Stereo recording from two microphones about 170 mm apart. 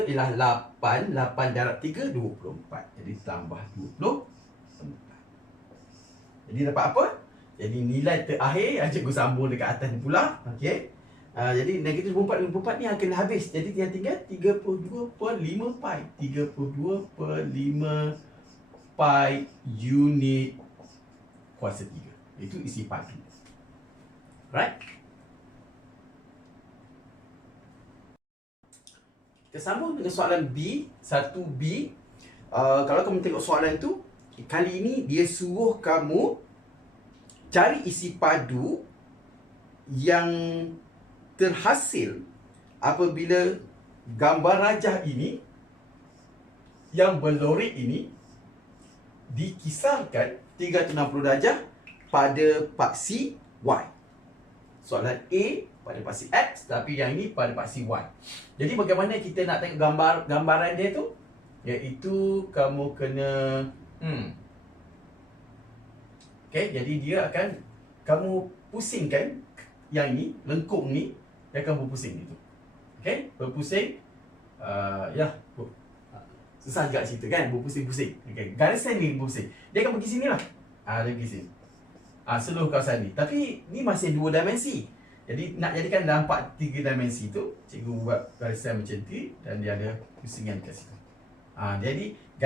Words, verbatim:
ialah lapan. lapan darab tiga, dua puluh empat. Jadi tambah dua puluh empat. Jadi dapat apa? Jadi nilai terakhir yang cikgu sambung dekat atas ni pula. Okey. Uh, jadi negatif dua puluh empat, lima puluh empat ni akan habis. Jadi yang tinggal tiga puluh dua per lima pi. tiga puluh dua per lima pi unit kuasa tiga. Itu isi pi. Right? Kita sambung dengan soalan B. satu B. Uh, kalau kamu tengok soalan tu, kali ini dia suruh kamu cari isi padu yang terhasil apabila gambar rajah ini yang berlorik ini dikisarkan tiga ratus enam puluh darjah pada paksi Y. Soalan A pada paksi X, tapi yang ini pada paksi Y. Jadi bagaimana kita nak tengok gambar gambaran dia tu? Iaitu kamu kena hmm. Okey, jadi dia akan kamu pusingkan yang ini, lengkung ni, dia akan berpusing gitu. Okey, berpusing. Uh, ya, susah juga cerita kan, berpusing-pusing. Okey, garisan ni berpusing. Dia akan pergi sini lah. Ah, dia pergi sini. Ah, seluruh kawasan ni. Tapi ni masih dua dimensi. Jadi nak jadikan nampak tiga dimensi tu, cikgu buat garisan macam tu dan dia ada pusingan kat situ. Ah, jadi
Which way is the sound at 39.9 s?
10° left (ahead or behind).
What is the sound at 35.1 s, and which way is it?
Speech, 10° left (ahead or behind).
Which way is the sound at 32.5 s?
20° left (ahead or behind).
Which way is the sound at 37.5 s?
5° left (ahead or behind).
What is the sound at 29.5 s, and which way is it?
Speech, 20° left (ahead or behind).